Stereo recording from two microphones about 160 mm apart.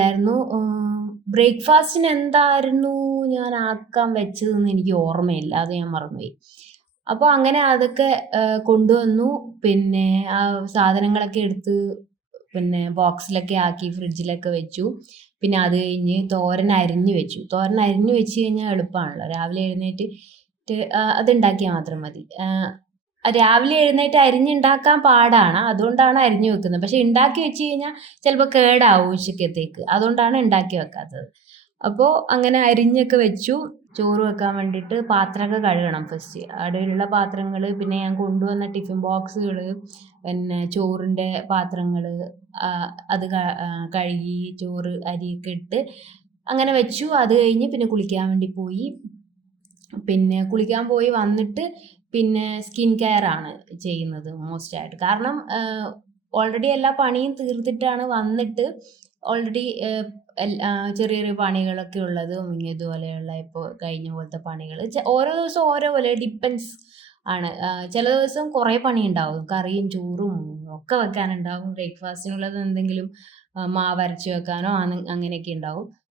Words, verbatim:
ആയിരുന്നു. ആഹ് ബ്രേക്ക്ഫാസ്റ്റിന് എന്തായിരുന്നു ഞാൻ ആക്കാൻ വെച്ചതെന്ന് എനിക്ക് ഓർമ്മയില്ല. അത് ഞാൻ മറന്നുപോയി. അപ്പൊ അങ്ങനെ അതൊക്കെ ഏഹ് കൊണ്ടുവന്നു. പിന്നെ ആ സാധനങ്ങളൊക്കെ എടുത്ത് പിന്നെ ബോക്സിലൊക്കെ ആക്കി ഫ്രിഡ്ജിലൊക്കെ വെച്ചു. പിന്നെ അത് കഴിഞ്ഞ് തോരൻ അരിഞ്ഞു വെച്ചു. തോരൻ അരിഞ്ഞു വെച്ച് കഴിഞ്ഞാൽ എളുപ്പമാണല്ലോ. രാവിലെ എഴുന്നേറ്റ് റ്റ് ആഹ് അതുണ്ടാക്കിയാൽ മാത്രം മതി. ആഹ് രാവിലെ എഴുന്നേറ്റ് അരിഞ്ഞുണ്ടാക്കാൻ പാടാണ്. അതുകൊണ്ടാണ് അരിഞ്ഞു വെക്കുന്നത്. പക്ഷെ ഉണ്ടാക്കി വെച്ച് കഴിഞ്ഞാൽ ചിലപ്പോൾ കേടാവും ഉച്ചക്കത്തേക്ക്. അതുകൊണ്ടാണ് ഉണ്ടാക്കി വെക്കാത്തത്. അപ്പോൾ അങ്ങനെ അരിഞ്ഞൊക്കെ വെച്ചു. ചോറ് വെക്കാൻ വേണ്ടിയിട്ട് പാത്രമൊക്കെ കഴുകണം ഫസ്റ്റ്. അവിടെയുള്ള പാത്രങ്ങൾ, പിന്നെ ഞാൻ കൊണ്ടുവന്ന ടിഫിൻ ബോക്സുകൾ, പിന്നെ ചോറിൻ്റെ പാത്രങ്ങൾ, അത് ക- ആ, കഴുകി ചോറ് അരിയൊക്കെ ഇട്ട് അങ്ങനെ വെച്ചു. അത് കഴിഞ്ഞ് പിന്നെ കുളിക്കാൻ വേണ്ടി പോയി. പിന്നെ കുളിക്കാൻ പോയി വന്നിട്ട് പിന്നെ സ്കിൻ കെയർ ആണ് ചെയ്യുന്നത് മോസ്റ്റ് ആയിട്ട്. കാരണം ഓൾറെഡി എല്ലാ പണിയും തീർത്തിട്ടാണ് വന്നിട്ട് ഓൾറെഡി ചെറിയ ചെറിയ പണികളൊക്കെ ഉള്ളതും ഇതുപോലെയുള്ള ഇപ്പോൾ കഴിഞ്ഞ പോലത്തെ പണികൾ ഓരോ ദിവസം ഓരോ പോലെ ഡിപ്പെൻസ് ആണ്. ആ, ചില ദിവസം കുറേ പണി ഉണ്ടാവും. കറിയും ചോറും ഒക്കെ വെക്കാനുണ്ടാവും. ബ്രേക്ക്ഫാസ്റ്റിനുള്ളത് എന്തെങ്കിലും ആ, മാവ് അരച്ച് വെക്കാനോ ആണ് അങ്ങനെയൊക്കെ ഉണ്ടാവും.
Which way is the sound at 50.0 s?
45° right (ahead or behind).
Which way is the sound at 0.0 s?
40° right (ahead or behind).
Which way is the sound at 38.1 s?
40° right (ahead or behind).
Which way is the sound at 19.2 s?
40° right (ahead or behind).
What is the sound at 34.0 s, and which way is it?
A woman's voice, 40° right (ahead or behind).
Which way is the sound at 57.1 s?
40° right (ahead or behind).